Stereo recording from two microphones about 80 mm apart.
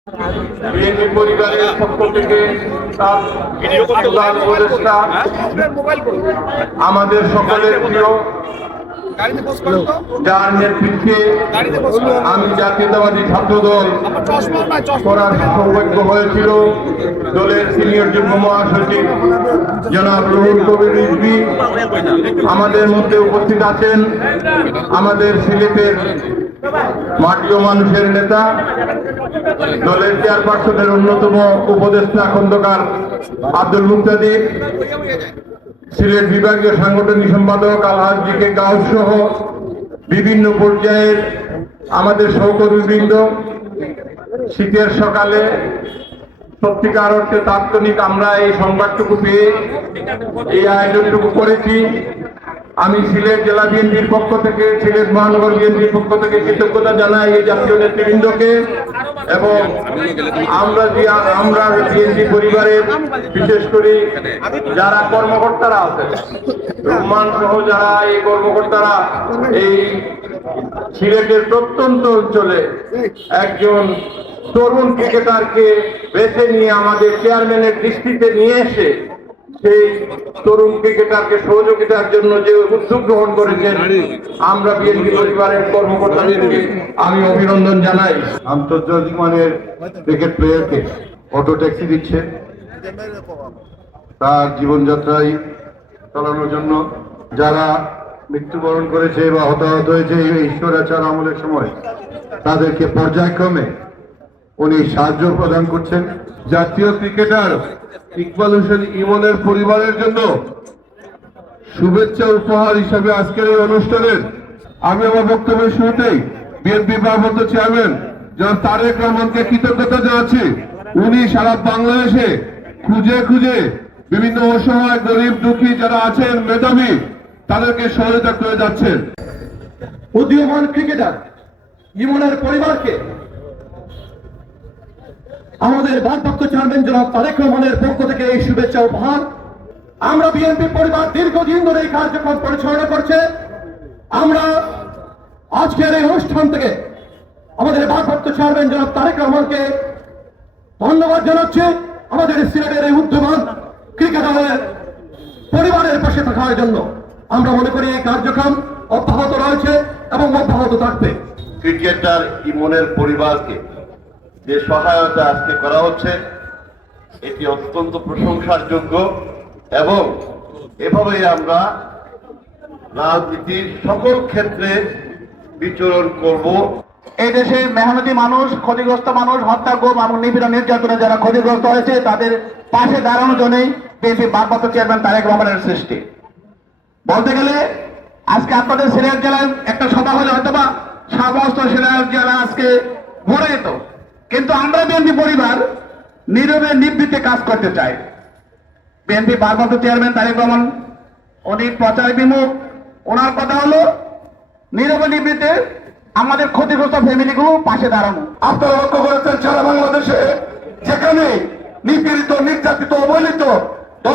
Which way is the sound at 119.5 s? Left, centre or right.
Right.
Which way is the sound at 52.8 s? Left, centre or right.
Right.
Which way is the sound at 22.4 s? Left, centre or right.
Right.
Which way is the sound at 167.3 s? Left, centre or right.
Right.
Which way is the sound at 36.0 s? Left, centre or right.
Right.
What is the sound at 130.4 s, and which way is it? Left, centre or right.
A man's voice, right.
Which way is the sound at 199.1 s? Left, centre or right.
Right.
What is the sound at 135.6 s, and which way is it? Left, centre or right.
A man's voice, right.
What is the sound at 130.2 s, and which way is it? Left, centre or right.
A man's voice, right.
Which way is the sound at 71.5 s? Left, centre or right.
Right.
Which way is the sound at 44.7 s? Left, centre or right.
Right.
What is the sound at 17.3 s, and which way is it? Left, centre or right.
A man's voice, right.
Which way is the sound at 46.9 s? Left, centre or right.
Right.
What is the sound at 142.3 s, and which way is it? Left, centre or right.
A man's voice, right.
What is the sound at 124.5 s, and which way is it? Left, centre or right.
A man's voice, right.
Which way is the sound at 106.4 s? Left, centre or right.
Right.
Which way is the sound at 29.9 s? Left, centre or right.
Right.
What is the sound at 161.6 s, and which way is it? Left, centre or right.
A man's voice, right.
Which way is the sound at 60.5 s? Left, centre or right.
Right.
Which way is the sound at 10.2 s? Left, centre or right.
Right.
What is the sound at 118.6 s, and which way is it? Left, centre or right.
A man's voice, centre.